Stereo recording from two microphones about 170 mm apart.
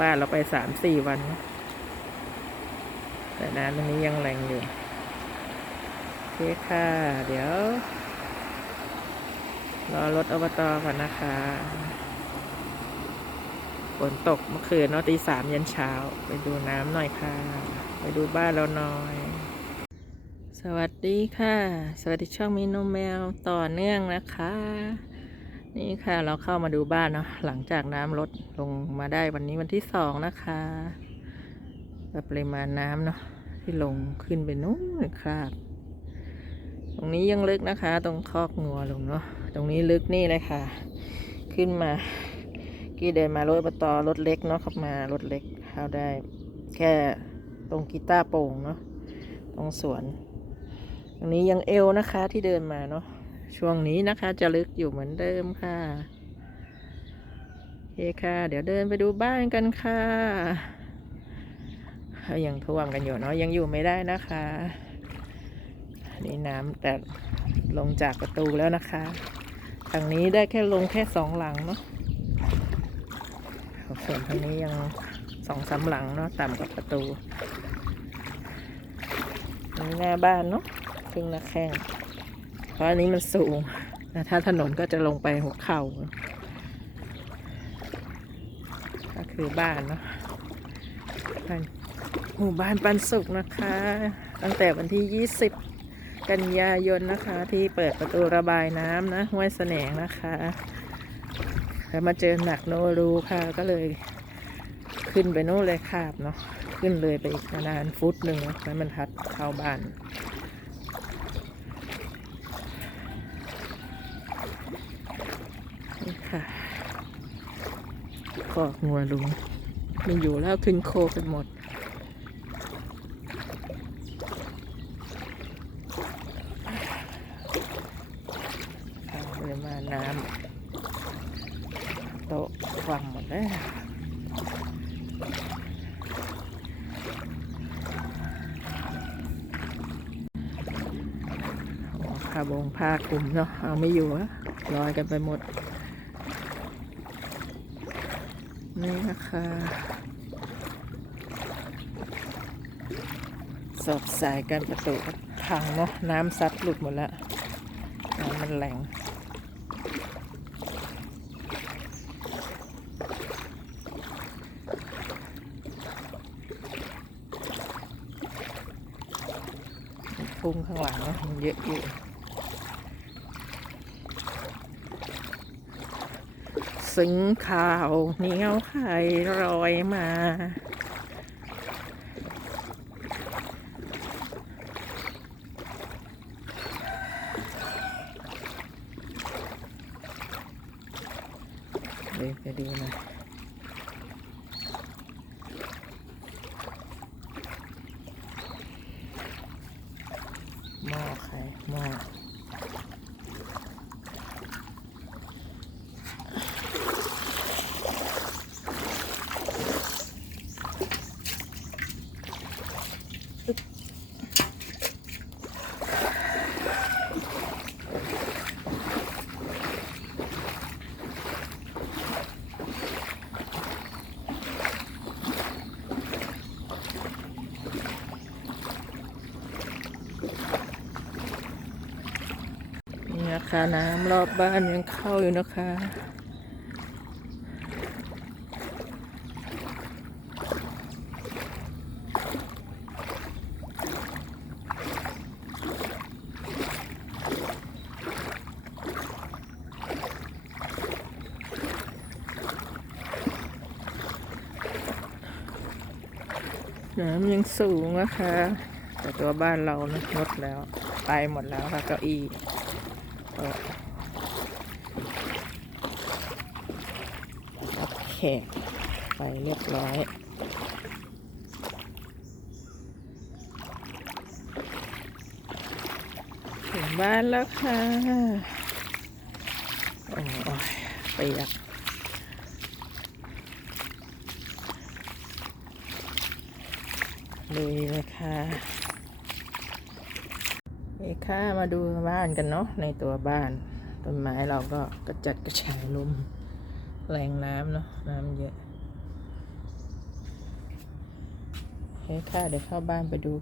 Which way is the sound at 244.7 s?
Centre (ahead or behind).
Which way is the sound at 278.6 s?
Centre (ahead or behind).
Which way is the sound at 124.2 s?
20° left (ahead or behind).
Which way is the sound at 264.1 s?
30° left (ahead or behind).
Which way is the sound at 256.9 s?
10° right (ahead or behind).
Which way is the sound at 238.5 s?
15° left (ahead or behind).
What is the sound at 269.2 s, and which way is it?
Speech, 30° left (ahead or behind).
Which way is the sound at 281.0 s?
15° left (ahead or behind).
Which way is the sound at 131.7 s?
Centre (ahead or behind).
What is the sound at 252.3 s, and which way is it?
Boat, 20° left (ahead or behind).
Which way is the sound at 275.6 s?
20° left (ahead or behind).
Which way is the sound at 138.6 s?
10° left (ahead or behind).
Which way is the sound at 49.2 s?
5° right (ahead or behind).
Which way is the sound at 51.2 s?
5° right (ahead or behind).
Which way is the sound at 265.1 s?
5° left (ahead or behind).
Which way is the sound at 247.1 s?
20° left (ahead or behind).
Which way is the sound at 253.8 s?
20° left (ahead or behind).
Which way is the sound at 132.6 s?
20° left (ahead or behind).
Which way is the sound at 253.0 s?
Centre (ahead or behind).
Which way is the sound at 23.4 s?
5° left (ahead or behind).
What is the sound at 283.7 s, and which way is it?
Boat, 15° left (ahead or behind).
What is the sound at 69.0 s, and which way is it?
Boat, centre (ahead or behind).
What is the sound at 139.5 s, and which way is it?
Boat, 15° left (ahead or behind).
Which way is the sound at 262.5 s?
20° left (ahead or behind).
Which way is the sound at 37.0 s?
10° right (ahead or behind).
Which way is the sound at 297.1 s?
35° left (ahead or behind).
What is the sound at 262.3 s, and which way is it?
Speech, 30° left (ahead or behind).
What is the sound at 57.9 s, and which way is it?
Speech, 5° left (ahead or behind).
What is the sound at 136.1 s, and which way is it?
Boat, 20° left (ahead or behind).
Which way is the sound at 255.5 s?
15° left (ahead or behind).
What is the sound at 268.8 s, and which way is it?
Rowboat, 10° left (ahead or behind).